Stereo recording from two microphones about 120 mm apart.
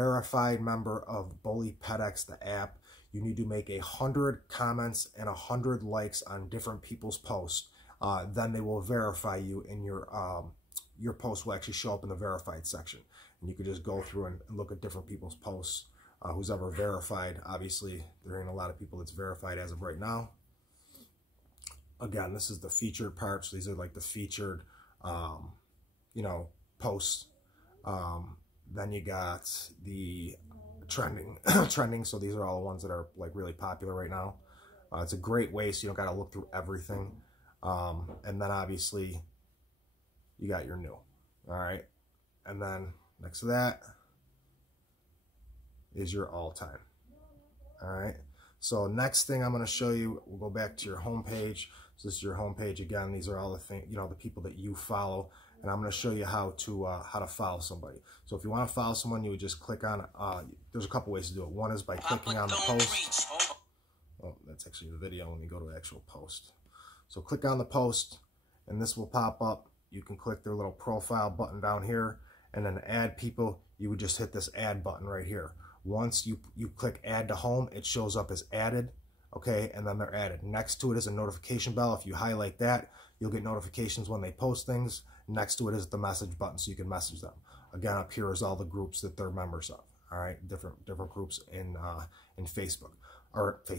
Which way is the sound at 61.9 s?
Centre (ahead or behind).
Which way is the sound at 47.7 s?
35° left (ahead or behind).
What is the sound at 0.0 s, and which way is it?
Speech, 30° left (ahead or behind).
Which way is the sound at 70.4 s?
35° left (ahead or behind).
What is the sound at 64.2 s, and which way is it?
Speech, 35° left (ahead or behind).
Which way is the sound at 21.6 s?
35° left (ahead or behind).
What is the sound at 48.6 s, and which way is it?
Speech, 35° left (ahead or behind).